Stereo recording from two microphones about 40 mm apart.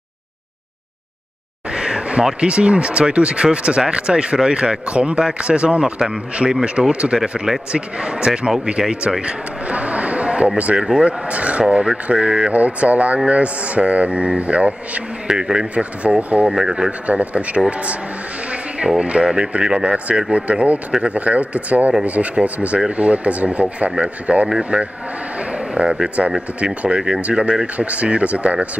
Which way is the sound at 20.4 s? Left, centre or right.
Right.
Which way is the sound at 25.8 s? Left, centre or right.
Right.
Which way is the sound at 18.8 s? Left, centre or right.
Right.